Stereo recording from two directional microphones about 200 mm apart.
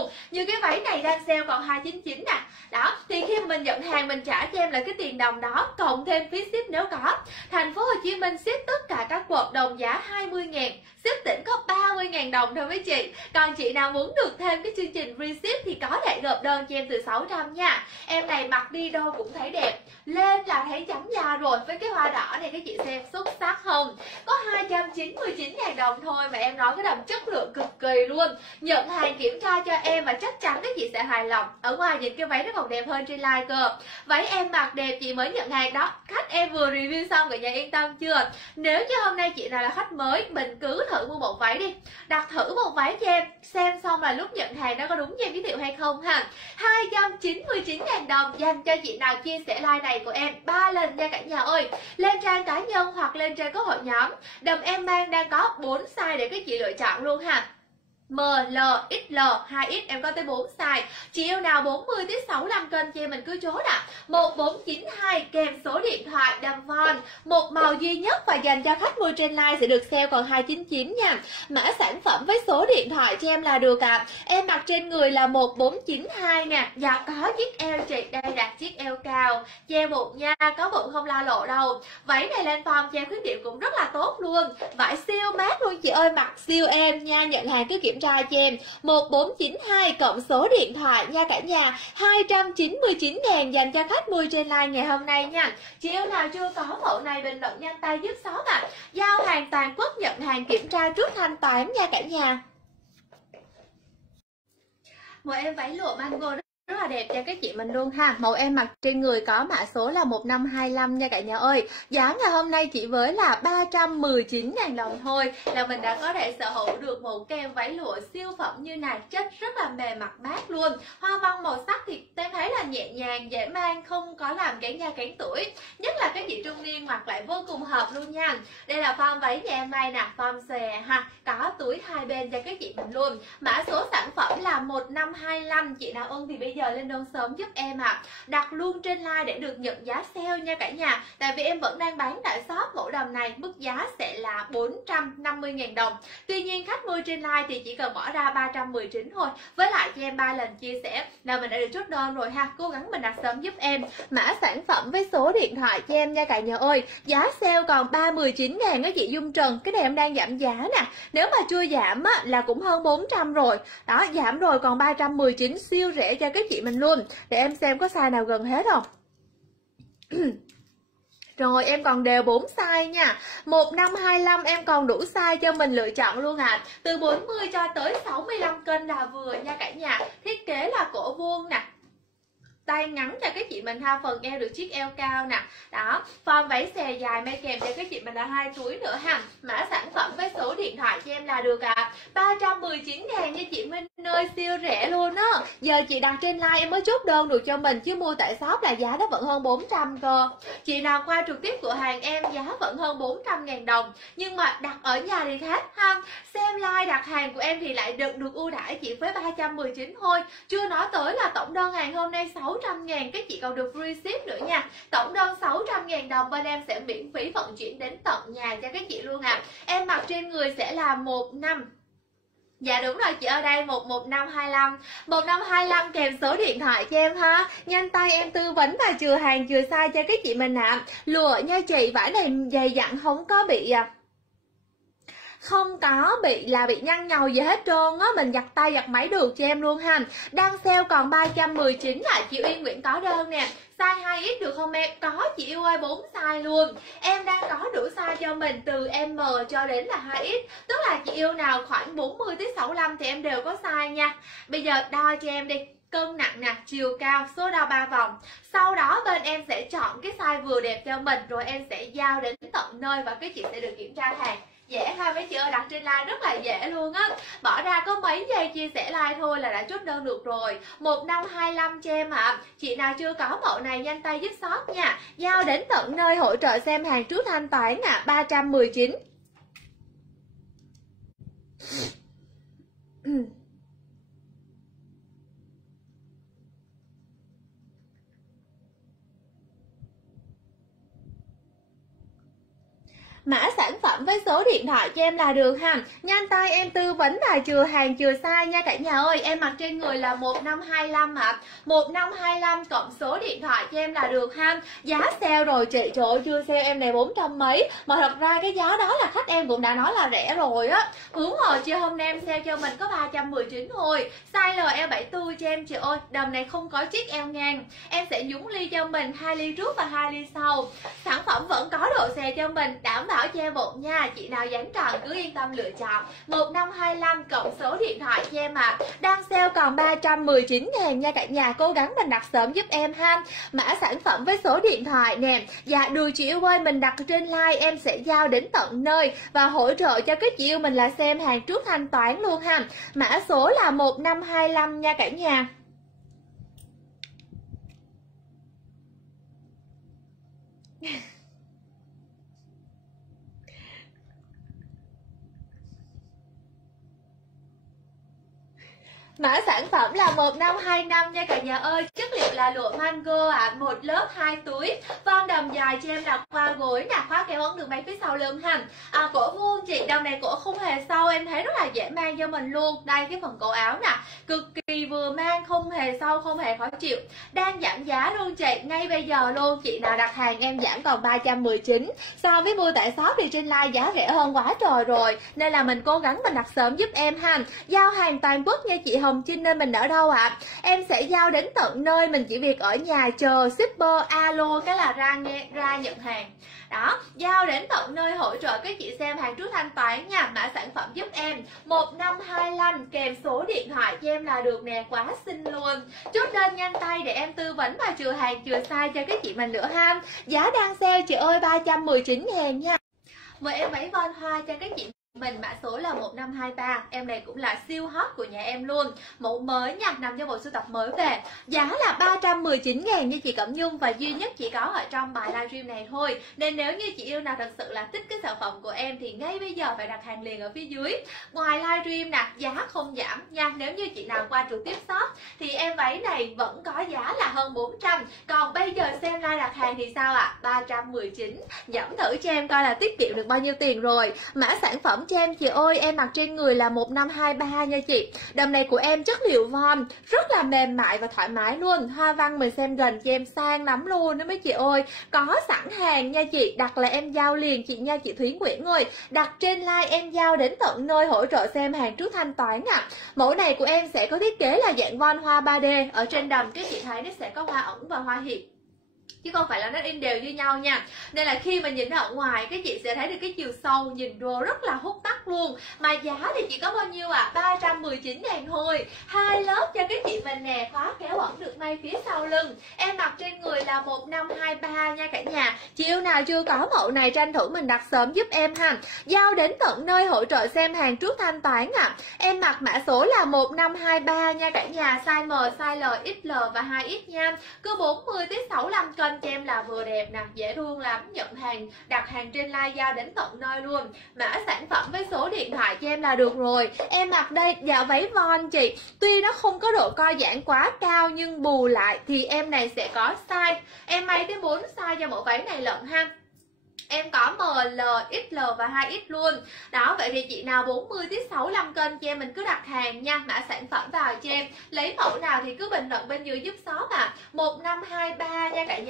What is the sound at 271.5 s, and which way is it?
A woman's voice, 5° left (ahead or behind).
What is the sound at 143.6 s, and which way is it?
A woman's voice, 5° left (ahead or behind).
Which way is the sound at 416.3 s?
5° left (ahead or behind).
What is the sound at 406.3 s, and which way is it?
A woman's voice, 5° left (ahead or behind).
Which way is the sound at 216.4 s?
Centre (ahead or behind).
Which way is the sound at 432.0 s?
5° left (ahead or behind).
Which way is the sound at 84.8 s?
10° left (ahead or behind).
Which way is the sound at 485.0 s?
Centre (ahead or behind).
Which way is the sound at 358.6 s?
15° left (ahead or behind).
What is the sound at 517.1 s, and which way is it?
A woman's voice, 5° left (ahead or behind).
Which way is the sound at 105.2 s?
Centre (ahead or behind).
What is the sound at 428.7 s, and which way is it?
A woman's voice, centre (ahead or behind).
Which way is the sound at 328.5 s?
10° left (ahead or behind).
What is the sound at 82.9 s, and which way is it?
A woman's voice, centre (ahead or behind).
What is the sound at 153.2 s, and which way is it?
A woman's voice, 5° left (ahead or behind).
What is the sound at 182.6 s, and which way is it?
A woman's voice, 5° left (ahead or behind).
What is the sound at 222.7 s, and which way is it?
A woman's voice, 5° left (ahead or behind).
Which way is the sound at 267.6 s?
5° left (ahead or behind).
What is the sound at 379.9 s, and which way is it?
A woman's voice, 15° left (ahead or behind).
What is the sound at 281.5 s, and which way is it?
Sneeze, 15° left (ahead or behind).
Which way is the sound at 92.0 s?
25° left (ahead or behind).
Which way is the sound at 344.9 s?
15° left (ahead or behind).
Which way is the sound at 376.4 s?
5° left (ahead or behind).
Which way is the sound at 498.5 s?
5° left (ahead or behind).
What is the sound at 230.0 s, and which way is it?
A woman's voice, 15° left (ahead or behind).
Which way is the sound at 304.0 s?
5° left (ahead or behind).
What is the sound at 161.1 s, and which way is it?
A woman's voice, 20° left (ahead or behind).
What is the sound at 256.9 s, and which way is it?
A woman's voice, 5° left (ahead or behind).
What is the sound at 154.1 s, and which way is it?
A woman's voice, 15° left (ahead or behind).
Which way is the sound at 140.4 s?
5° left (ahead or behind).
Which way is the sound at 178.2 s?
5° left (ahead or behind).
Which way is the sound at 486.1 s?
15° left (ahead or behind).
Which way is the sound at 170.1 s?
15° left (ahead or behind).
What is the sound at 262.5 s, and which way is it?
A woman's voice, 5° left (ahead or behind).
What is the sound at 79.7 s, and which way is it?
A woman's voice, 5° left (ahead or behind).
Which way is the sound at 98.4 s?
5° left (ahead or behind).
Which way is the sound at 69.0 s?
20° left (ahead or behind).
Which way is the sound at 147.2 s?
5° left (ahead or behind).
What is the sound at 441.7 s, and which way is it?
A woman's voice, 5° left (ahead or behind).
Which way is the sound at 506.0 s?
15° left (ahead or behind).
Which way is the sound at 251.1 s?
Centre (ahead or behind).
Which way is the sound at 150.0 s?
Centre (ahead or behind).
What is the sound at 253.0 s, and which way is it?
A woman's voice, centre (ahead or behind).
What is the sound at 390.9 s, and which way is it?
A woman's voice, 15° left (ahead or behind).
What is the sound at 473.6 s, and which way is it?
A woman's voice, 5° left (ahead or behind).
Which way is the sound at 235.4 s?
15° left (ahead or behind).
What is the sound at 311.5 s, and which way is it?
A woman's voice, centre (ahead or behind).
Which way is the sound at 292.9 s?
15° left (ahead or behind).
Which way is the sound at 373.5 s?
5° left (ahead or behind).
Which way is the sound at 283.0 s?
15° left (ahead or behind).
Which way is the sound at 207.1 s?
5° left (ahead or behind).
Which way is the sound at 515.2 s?
5° left (ahead or behind).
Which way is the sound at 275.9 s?
15° left (ahead or behind).